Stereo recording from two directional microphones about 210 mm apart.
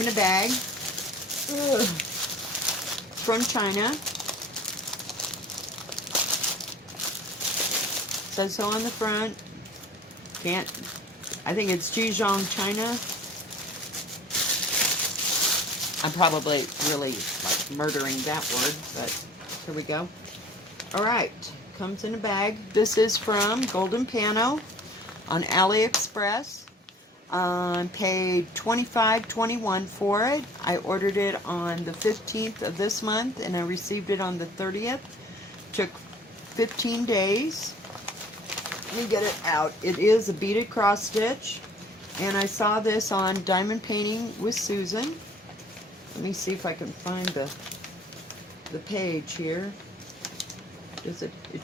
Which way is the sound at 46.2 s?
15° left (ahead or behind).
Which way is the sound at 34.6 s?
15° left (ahead or behind).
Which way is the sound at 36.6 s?
15° left (ahead or behind).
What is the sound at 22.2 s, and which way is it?
Speech, 15° left (ahead or behind).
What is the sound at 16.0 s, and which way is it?
Speech, 25° left (ahead or behind).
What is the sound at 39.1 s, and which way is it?
Speech, 15° left (ahead or behind).